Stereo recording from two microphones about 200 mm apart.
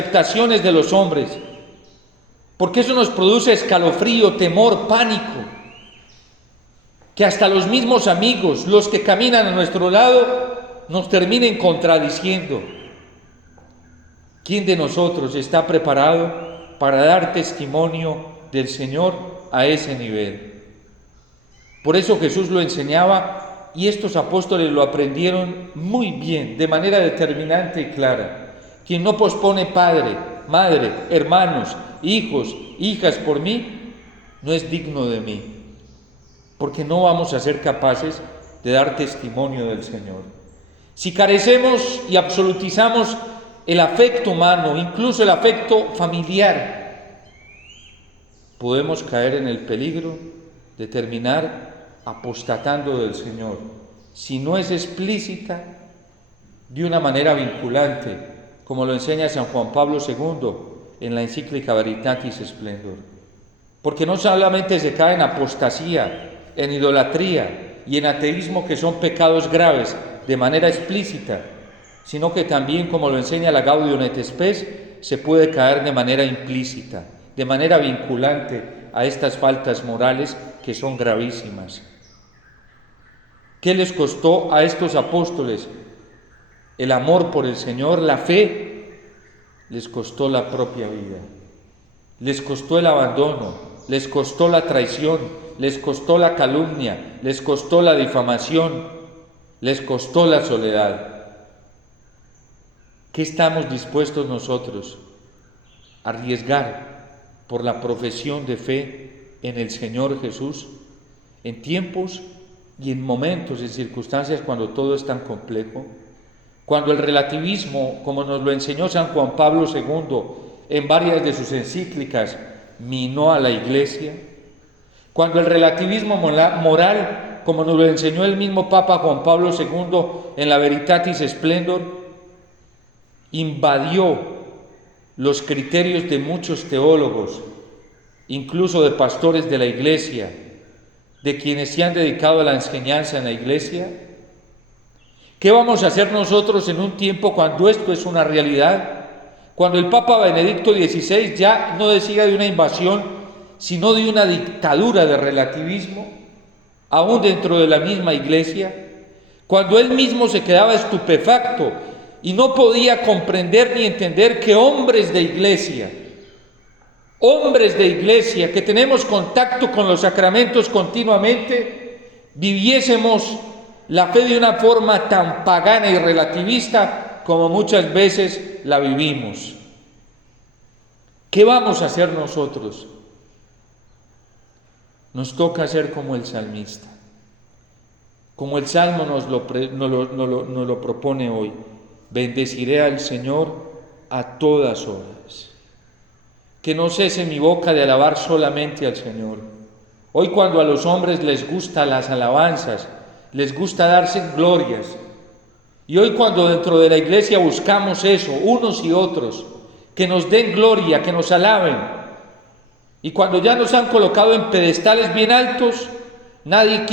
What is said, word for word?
expectaciones de los hombres, porque eso nos produce escalofrío, temor, pánico, que hasta los mismos amigos, los que caminan a nuestro lado, nos terminen contradiciendo. ¿Quién de nosotros está preparado para dar testimonio del Señor a ese nivel? Por eso Jesús lo enseñaba y estos apóstoles lo aprendieron muy bien, de manera determinante y clara. Quien no pospone padre, madre, hermanos, hijos, hijas por mí, no es digno de mí, porque no vamos a ser capaces de dar testimonio del Señor. Si carecemos y absolutizamos el afecto humano, incluso el afecto familiar, podemos caer en el peligro de terminar apostatando del Señor, si no es explícita de una manera vinculante, como lo enseña San Juan Pablo segundo en la encíclica Veritatis Splendor. Porque no solamente se cae en apostasía, en idolatría y en ateísmo, que son pecados graves de manera explícita, sino que también, como lo enseña la Gaudium et Spes, se puede caer de manera implícita, de manera vinculante a estas faltas morales que son gravísimas. ¿Qué les costó a estos apóstoles? El amor por el Señor, la fe, les costó la propia vida, les costó el abandono, les costó la traición, les costó la calumnia, les costó la difamación, les costó la soledad. ¿Qué estamos dispuestos nosotros a arriesgar por la profesión de fe en el Señor Jesús en tiempos y en momentos, en circunstancias cuando todo es tan complejo? Cuando el relativismo, como nos lo enseñó San Juan Pablo segundo en varias de sus encíclicas, minó a la Iglesia. Cuando el relativismo moral, como nos lo enseñó el mismo Papa Juan Pablo segundo en la Veritatis Splendor, invadió los criterios de muchos teólogos, incluso de pastores de la Iglesia, de quienes se han dedicado a la enseñanza en la Iglesia. ¿Qué vamos a hacer nosotros en un tiempo cuando esto es una realidad? Cuando el Papa Benedicto dieciséis ya no decía de una invasión, sino de una dictadura de relativismo, aún dentro de la misma Iglesia. Cuando él mismo se quedaba estupefacto y no podía comprender ni entender que hombres de Iglesia, hombres de Iglesia que tenemos contacto con los sacramentos continuamente, viviésemos la fe de una forma tan pagana y relativista como muchas veces la vivimos. ¿Qué vamos a hacer nosotros? Nos toca ser como el salmista, como el Salmo nos lo, nos lo, nos lo, nos lo propone hoy. Bendeciré al Señor a todas horas. Que no cese mi boca de alabar solamente al Señor. Hoy, cuando a los hombres les gustan las alabanzas, les gusta darse glorias, y hoy cuando dentro de la Iglesia buscamos eso, unos y otros, que nos den gloria, que nos alaben, y cuando ya nos han colocado en pedestales bien altos, nadie quiere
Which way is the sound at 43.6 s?
30° right (ahead or behind).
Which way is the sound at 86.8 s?
30° right (ahead or behind).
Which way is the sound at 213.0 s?
30° right (ahead or behind).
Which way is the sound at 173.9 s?
30° right (ahead or behind).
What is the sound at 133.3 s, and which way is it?
A man's voice, 30° right (ahead or behind).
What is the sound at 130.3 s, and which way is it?
A man's voice, 30° right (ahead or behind).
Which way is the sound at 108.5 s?
25° right (ahead or behind).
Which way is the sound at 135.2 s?
30° right (ahead or behind).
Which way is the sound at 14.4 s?
30° right (ahead or behind).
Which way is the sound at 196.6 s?
35° right (ahead or behind).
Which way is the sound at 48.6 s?
30° right (ahead or behind).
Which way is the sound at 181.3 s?
30° right (ahead or behind).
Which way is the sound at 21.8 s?
30° right (ahead or behind).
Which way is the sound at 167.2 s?
30° right (ahead or behind).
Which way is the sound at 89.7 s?
30° right (ahead or behind).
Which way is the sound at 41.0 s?
30° right (ahead or behind).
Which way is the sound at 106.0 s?
30° right (ahead or behind).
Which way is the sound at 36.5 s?
30° right (ahead or behind).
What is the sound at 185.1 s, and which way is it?
A man's voice, 30° right (ahead or behind).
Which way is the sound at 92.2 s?
30° right (ahead or behind).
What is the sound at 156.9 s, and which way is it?
A man's voice, 30° right (ahead or behind).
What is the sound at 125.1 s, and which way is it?
A man's voice, 30° right (ahead or behind).